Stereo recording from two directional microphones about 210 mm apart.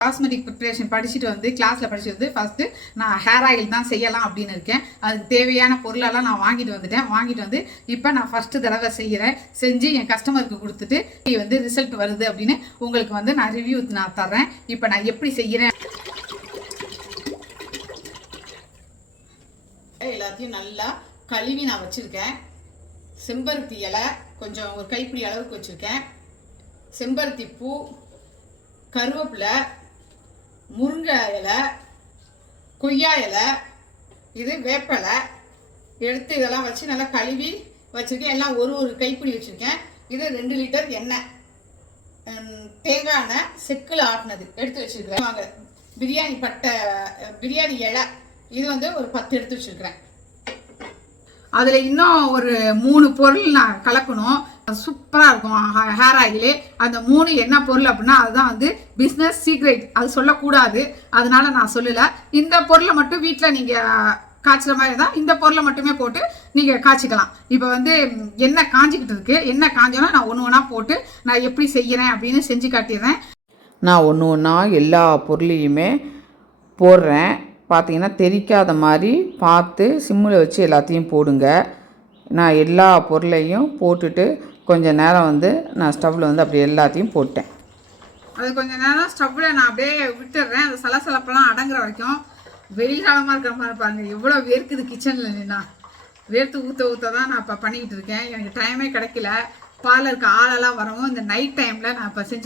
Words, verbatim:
Cosmetic preparation படிச்சுட்டு வந்து கிளாஸில் படிச்சுட்டு வந்து ஃபஸ்ட்டு நான் ஹேர் ஆயில் தான் செய்யலாம் அப்படின்னு இருக்கேன். அதுக்கு தேவையான பொருளெல்லாம் நான் வாங்கிட்டு வந்துட்டேன். வாங்கிட்டு வந்து இப்போ நான் ஃபஸ்ட்டு தடவை செய்கிறேன். செஞ்சு என் கஸ்டமருக்கு கொடுத்துட்டு வந்து ரிசல்ட் வருது அப்படின்னு உங்களுக்கு வந்து நான் ரிவ்யூ நான் தர்றேன். இப்போ நான் எப்படி செய்கிறேன் எல்லாத்தையும் நல்லா கழுவி நான் வச்சுருக்கேன். செம்பருத்தி இலை கொஞ்சம் ஒரு கைப்பிடி அளவுக்கு வச்சுருக்கேன். செம்பருத்தி பூ, கருவேப்பிலை, முருங்கை இலை, கொய்யா இலை, இது வேப்பலை எடுத்து இதெல்லாம் வச்சு நல்லா கழுவி வச்சுருக்கேன். எல்லாம் ஒரு ஒரு கைப்பிடி வச்சுருக்கேன். இது ரெண்டு லிட்டர் எண்ணெய், தேங்காய் எண்ணெய் செக்கில் ஆட்டினது எடுத்து வச்சுருக்கிறேன். வாங்க பிரியாணி பட்டை, பிரியாணி இலை இது வந்து ஒரு பத்து எடுத்து வச்சுருக்கிறேன். அதில் இன்னும் ஒரு மூணு பொருள் நான் கலக்கணும். சூப்பராக இருக்கும் ஹேர் ஆயிலே. அந்த மூணு என்ன பொருள் அப்படின்னா அதுதான் வந்து பிஸ்னஸ் சீக்ரெட். அது சொல்லக்கூடாது, அதனால நான் சொல்லலை. இந்த பொருளை மட்டும் வீட்டில் நீங்கள் காய்ச்சுற மாதிரி தான் இந்த பொருளை மட்டுமே போட்டு நீங்கள் காய்ச்சிக்கலாம். இப்போ வந்து எண்ணெய் காஞ்சிக்கிட்டு இருக்கு. எண்ணெய் காஞ்சோன்னா நான் ஒன்று ஒன்றா போட்டு நான் எப்படி செய்கிறேன் அப்படின்னு செஞ்சு காட்டிடுறேன். நான் ஒன்று ஒன்றா எல்லா பொருளையுமே போடுறேன். பார்த்தீங்கன்னா தெரிக்காத மாதிரி பார்த்து சிம்மில் வச்சு எல்லாத்தையும் போடுங்க. நான் எல்லா பொருளையும் போட்டுட்டு கொஞ்சம் நேரம் வந்து நான் ஸ்டவ்வில் வந்து அப்படி எல்லாத்தையும் போட்டேன். அது கொஞ்சம் நேரம் ஸ்டவ்வில் நான் அப்படியே விட்டுடுறேன். அந்த சலசலப்பெல்லாம் அடங்குற வரைக்கும். வெயில் காலமாக இருக்கிற மாதிரி பாருங்க, எவ்வளோ வேர்க்குது கிச்சனில் நின்னா. வேர்த்து ஊற்ற ஊற்ற தான் நான் இப்போ பண்ணிக்கிட்டு இருக்கேன். எனக்கு டைமே கிடைக்கல. பார்லருக்கு ஆளெல்லாம் வரவும் இந்த நைட் டைமில் நான் இப்போ செஞ்சு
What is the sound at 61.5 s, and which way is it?
A woman's voice, 15° left (ahead or behind).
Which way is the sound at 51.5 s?
15° left (ahead or behind).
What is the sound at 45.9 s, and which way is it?
A woman's voice, 25° left (ahead or behind).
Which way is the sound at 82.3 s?
15° right (ahead or behind).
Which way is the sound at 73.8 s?
15° right (ahead or behind).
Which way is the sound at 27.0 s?
25° left (ahead or behind).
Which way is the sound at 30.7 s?
25° left (ahead or behind).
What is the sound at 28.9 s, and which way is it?
A woman's voice, 25° left (ahead or behind).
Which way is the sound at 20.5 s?
25° left (ahead or behind).